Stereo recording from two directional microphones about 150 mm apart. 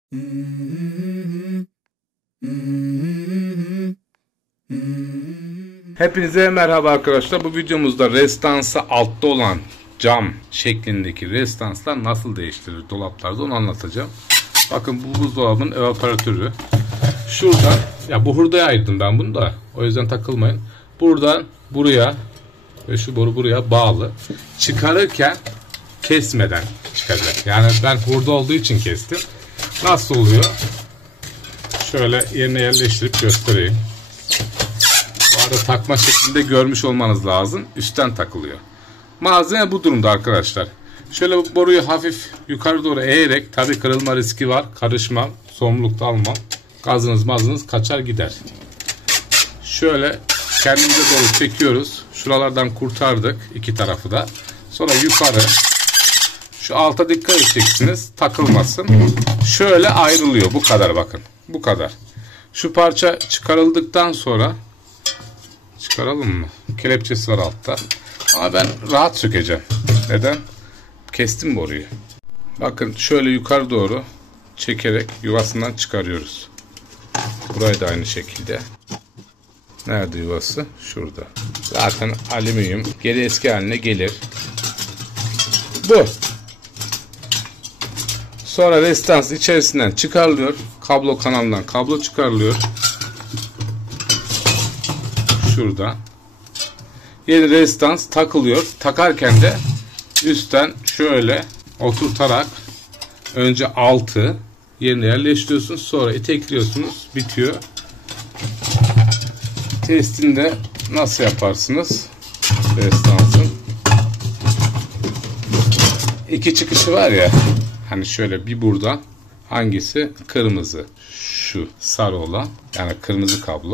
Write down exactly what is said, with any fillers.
Hepinize merhaba arkadaşlar. Bu videomuzda restansı altta olan cam şeklindeki restanslar nasıl değiştirilir dolaplarda onu anlatacağım. Bakın bu buzdolabının evaporatörü. Şuradan, ya bu hurdaya ayırdım ben bunu da, o yüzden takılmayın. Buradan buraya ve şu boru buraya bağlı. Çıkarırken kesmeden çıkacak. Yani ben hurda olduğu için kestim. Nasıl oluyor? Şöyle yerine yerleştirip göstereyim. Bu arada takma şeklinde görmüş olmanız lazım. Üstten takılıyor. Malzeme bu durumda arkadaşlar. Şöyle bu boruyu hafif yukarı doğru eğerek, tabi kırılma riski var. Karışmam, sorumluluk almam. Gazınız mazınız kaçar gider. Şöyle kendimize doğru çekiyoruz. Şuralardan kurtardık iki tarafı da. Sonra yukarı. Şu alta dikkat edeceksiniz. Takılmasın. Şöyle ayrılıyor. Bu kadar bakın. Bu kadar. Şu parça çıkarıldıktan sonra çıkaralım mı? Kelepçesi var altta. Ama ben rahat sökeceğim. Neden? Kestim boruyu. Bakın şöyle yukarı doğru çekerek yuvasından çıkarıyoruz. Burayı da aynı şekilde. Nerede yuvası? Şurada. Zaten alüminyum. Geri eski haline gelir. Bu. Sonra restans içerisinden çıkarılıyor. Kablo kanalından kablo çıkarılıyor. Şurada. Yeni restans takılıyor. Takarken de üstten şöyle oturtarak önce altı yerine yerleştiriyorsunuz. Sonra itekliyorsunuz. Bitiyor. Testinde nasıl yaparsınız? Restansın. İki çıkışı var ya. Hani şöyle bir burada. Hangisi? Kırmızı. Şu sarı olan. Yani kırmızı kablo.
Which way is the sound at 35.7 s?
10° right (ahead or behind).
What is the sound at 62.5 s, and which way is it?
Speech, 5° right (ahead or behind).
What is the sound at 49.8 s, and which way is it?
A man's voice, 15° right (ahead or behind).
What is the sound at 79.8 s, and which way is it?
Speech, 15° right (ahead or behind).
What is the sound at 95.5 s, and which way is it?
Speech, 5° right (ahead or behind).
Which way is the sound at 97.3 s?
Centre (ahead or behind).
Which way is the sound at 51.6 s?
20° right (ahead or behind).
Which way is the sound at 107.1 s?
10° right (ahead or behind).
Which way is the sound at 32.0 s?
15° right (ahead or behind).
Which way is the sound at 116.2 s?
20° right (ahead or behind).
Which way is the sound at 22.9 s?
10° right (ahead or behind).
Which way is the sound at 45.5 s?
25° right (ahead or behind).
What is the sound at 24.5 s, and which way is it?
Speech, 20° right (ahead or behind).